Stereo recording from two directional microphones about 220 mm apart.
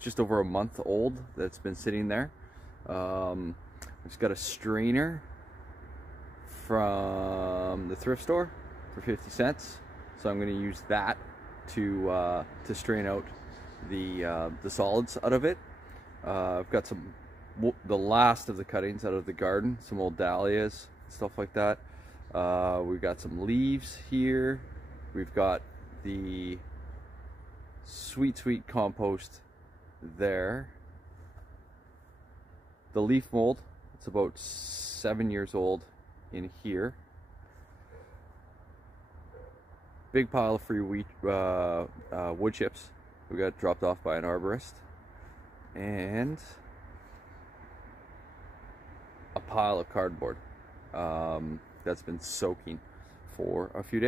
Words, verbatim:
just over a month old that's been sitting there. Um, it's got a strainer from the thrift store for fifty cents, so I'm going to use that to uh, to strain out the uh, the solids out of it. Uh, I've got some the last of the cuttings out of the garden, some old dahlias, stuff like that. Uh, we've got some leaves here. We've got the sweet sweet compost there. The leaf mold, it's about seven years old in here. Big pile of free wheat uh, uh, wood chips we got dropped off by an arborist, and a pile of cardboard um, that's been soaking for a few days.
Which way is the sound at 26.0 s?
30° left (ahead or behind).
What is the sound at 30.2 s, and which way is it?
Speech, 10° right (ahead or behind).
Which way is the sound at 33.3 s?
20° right (ahead or behind).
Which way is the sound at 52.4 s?
5° right (ahead or behind).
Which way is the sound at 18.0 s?
15° right (ahead or behind).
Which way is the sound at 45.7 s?
15° right (ahead or behind).